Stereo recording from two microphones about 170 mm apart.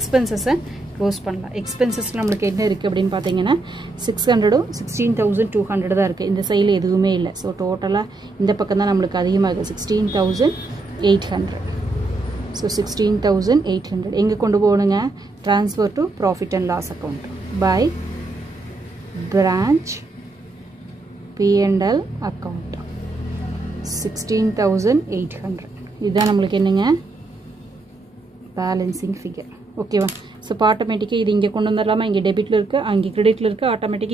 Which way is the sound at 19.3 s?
20° right (ahead or behind).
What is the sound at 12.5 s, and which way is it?
A woman's voice, 20° right (ahead or behind).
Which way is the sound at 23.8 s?
20° right (ahead or behind).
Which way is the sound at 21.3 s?
20° right (ahead or behind).